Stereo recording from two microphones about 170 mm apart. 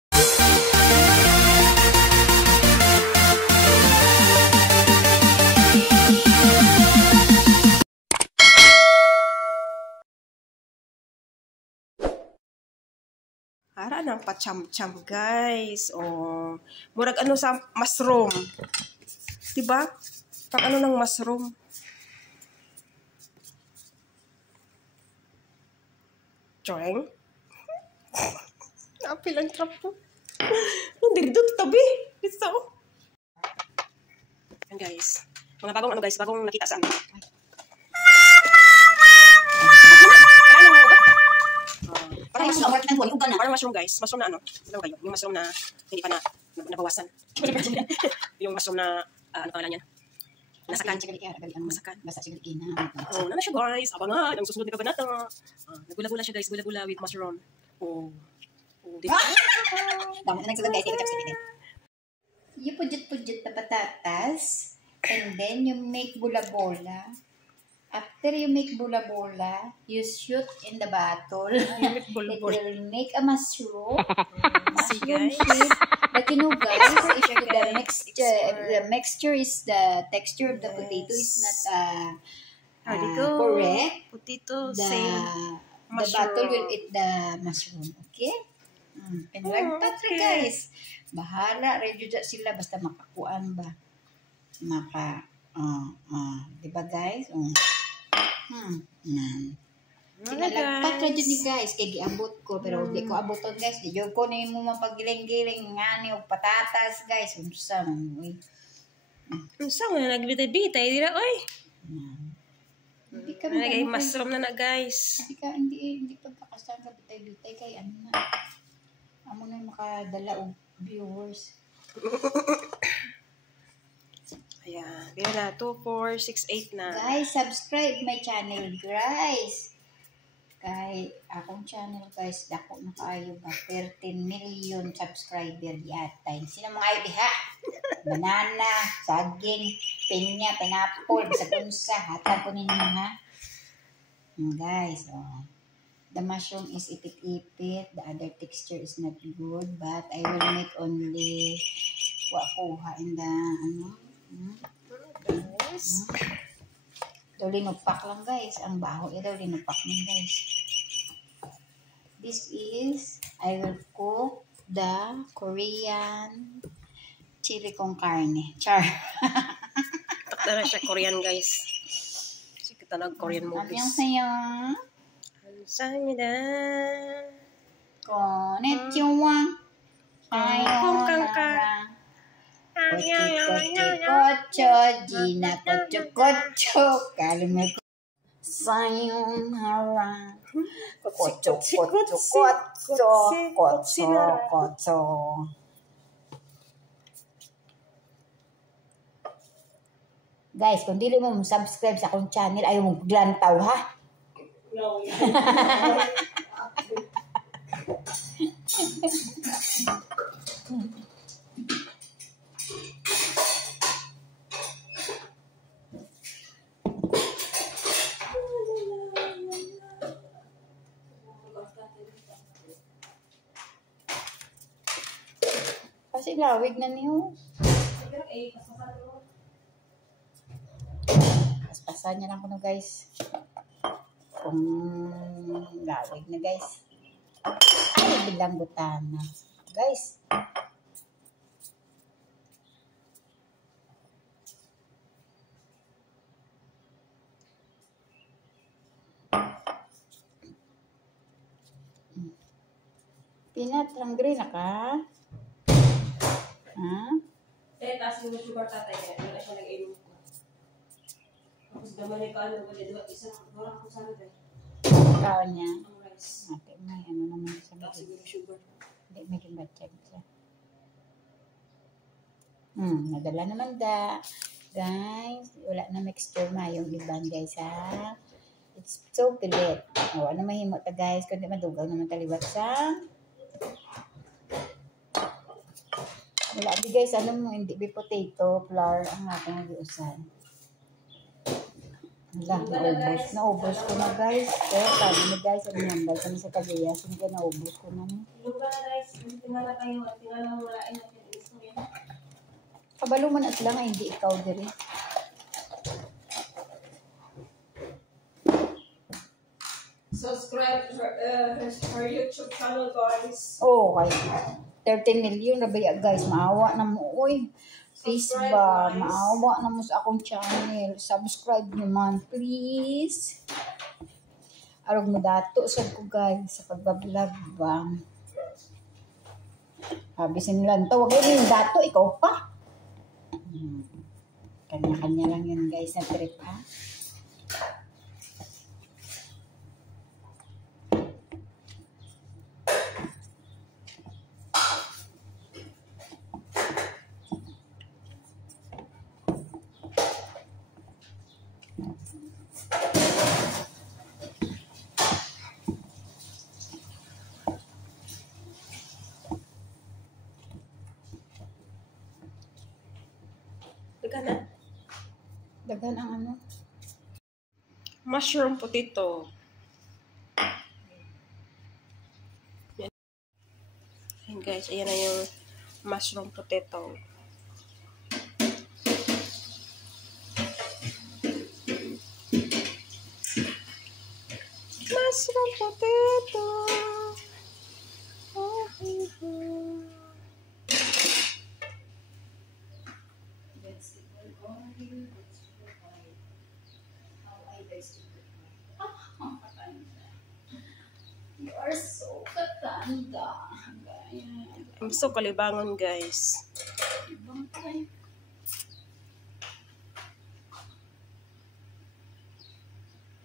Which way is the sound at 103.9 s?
45° right (ahead or behind).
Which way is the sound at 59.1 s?
35° right (ahead or behind).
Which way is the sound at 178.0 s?
30° right (ahead or behind).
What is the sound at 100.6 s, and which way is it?
A woman's voice, 10° right (ahead or behind).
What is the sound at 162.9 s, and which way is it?
Speech, 40° right (ahead or behind).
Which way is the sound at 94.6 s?
45° right (ahead or behind).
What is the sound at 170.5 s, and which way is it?
Speech, 5° right (ahead or behind).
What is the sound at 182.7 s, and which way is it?
Speech, 5° right (ahead or behind).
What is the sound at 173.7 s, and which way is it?
A woman's voice, 25° right (ahead or behind).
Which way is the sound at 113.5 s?
5° right (ahead or behind).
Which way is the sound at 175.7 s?
5° right (ahead or behind).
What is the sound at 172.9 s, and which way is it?
Speech, 15° right (ahead or behind).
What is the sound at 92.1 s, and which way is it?
Speech, 45° right (ahead or behind).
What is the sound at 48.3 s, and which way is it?
Speech, 5° right (ahead or behind).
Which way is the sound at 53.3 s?
5° right (ahead or behind).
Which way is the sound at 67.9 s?
40° right (ahead or behind).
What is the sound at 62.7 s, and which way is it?
Speech, 50° right (ahead or behind).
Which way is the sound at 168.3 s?
40° right (ahead or behind).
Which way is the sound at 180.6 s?
5° right (ahead or behind).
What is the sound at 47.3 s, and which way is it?
Speech, 40° right (ahead or behind).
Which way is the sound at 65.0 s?
10° right (ahead or behind).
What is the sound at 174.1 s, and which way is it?
Speech, 35° right (ahead or behind).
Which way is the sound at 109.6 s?
25° right (ahead or behind).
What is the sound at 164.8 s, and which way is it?
A woman's voice, 40° right (ahead or behind).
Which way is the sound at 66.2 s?
40° right (ahead or behind).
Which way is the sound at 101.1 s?
35° right (ahead or behind).